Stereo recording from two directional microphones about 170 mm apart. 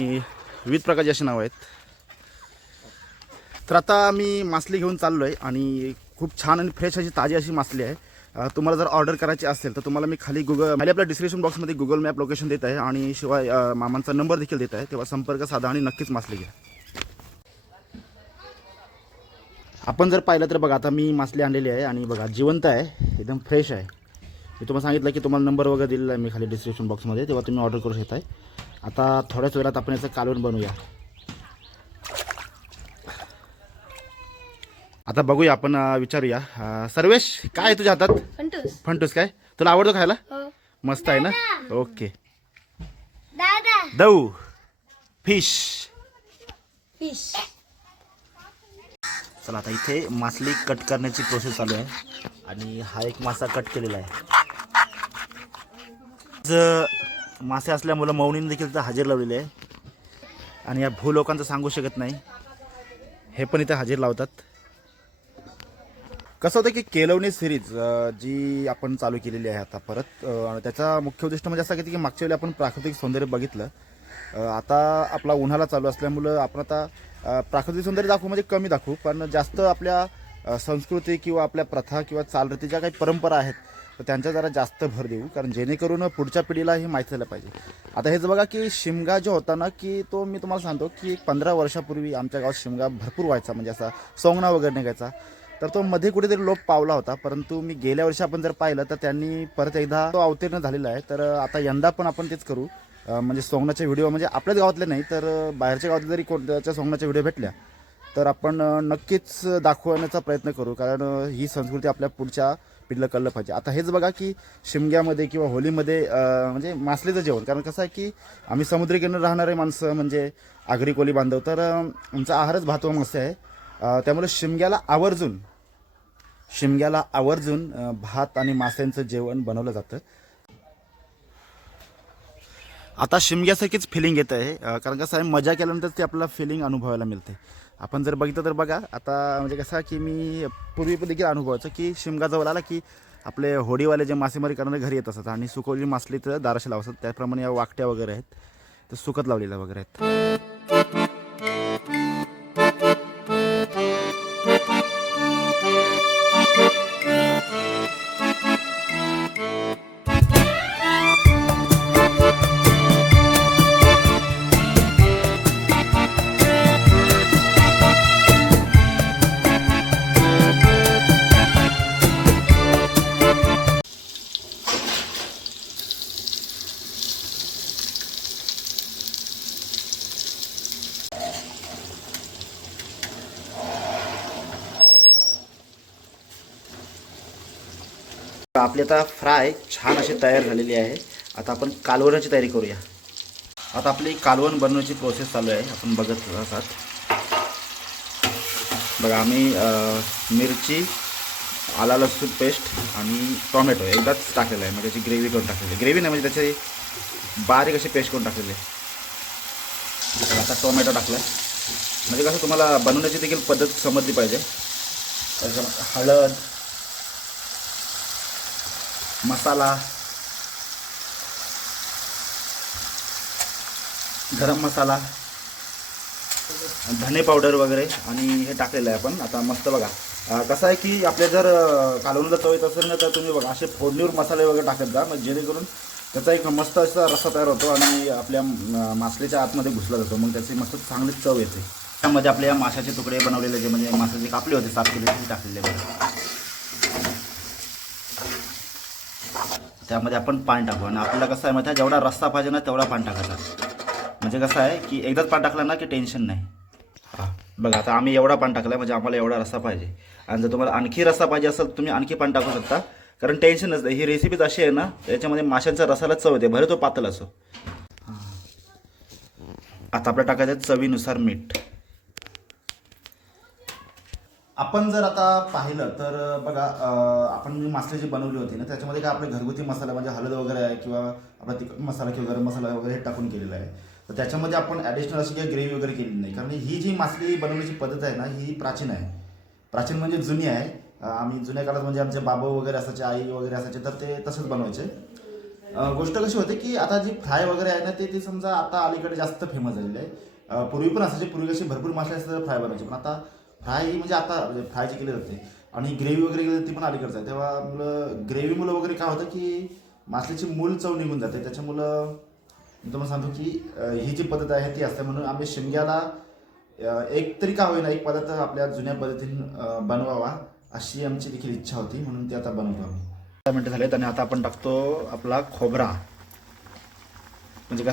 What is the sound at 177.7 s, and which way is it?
Water, 10° right (ahead or behind).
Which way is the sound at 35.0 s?
5° right (ahead or behind).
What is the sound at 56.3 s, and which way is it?
Speech, 10° right (ahead or behind).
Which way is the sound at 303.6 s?
25° right (ahead or behind).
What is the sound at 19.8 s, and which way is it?
A man's voice, 20° left (ahead or behind).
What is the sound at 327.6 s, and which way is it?
Speech, 5° right (ahead or behind).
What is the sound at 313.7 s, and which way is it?
A man's voice, 25° right (ahead or behind).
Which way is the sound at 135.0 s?
30° right (ahead or behind).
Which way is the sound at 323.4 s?
5° right (ahead or behind).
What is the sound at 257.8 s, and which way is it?
A man's voice, centre (ahead or behind).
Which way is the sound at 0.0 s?
5° right (ahead or behind).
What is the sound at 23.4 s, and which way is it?
A man's voice, 25° left (ahead or behind).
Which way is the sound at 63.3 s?
5° right (ahead or behind).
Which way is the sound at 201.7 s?
5° left (ahead or behind).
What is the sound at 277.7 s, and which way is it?
A man's voice, 20° right (ahead or behind).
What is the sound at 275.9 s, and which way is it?
Mantra, 15° right (ahead or behind).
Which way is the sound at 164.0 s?
Centre (ahead or behind).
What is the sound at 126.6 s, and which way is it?
Speech, 15° right (ahead or behind).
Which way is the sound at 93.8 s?
20° right (ahead or behind).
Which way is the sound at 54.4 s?
20° right (ahead or behind).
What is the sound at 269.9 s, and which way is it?
A man's voice, centre (ahead or behind).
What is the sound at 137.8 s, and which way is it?
Speech, 20° right (ahead or behind).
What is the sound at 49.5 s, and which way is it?
Speech, 5° right (ahead or behind).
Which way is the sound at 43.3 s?
5° left (ahead or behind).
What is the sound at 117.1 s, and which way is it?
Speech, 20° right (ahead or behind).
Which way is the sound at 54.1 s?
30° right (ahead or behind).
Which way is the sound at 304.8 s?
25° right (ahead or behind).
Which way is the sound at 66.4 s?
15° right (ahead or behind).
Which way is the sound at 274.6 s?
20° right (ahead or behind).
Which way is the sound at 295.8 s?
20° right (ahead or behind).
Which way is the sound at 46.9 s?
30° right (ahead or behind).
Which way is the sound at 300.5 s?
25° right (ahead or behind).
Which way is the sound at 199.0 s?
5° left (ahead or behind).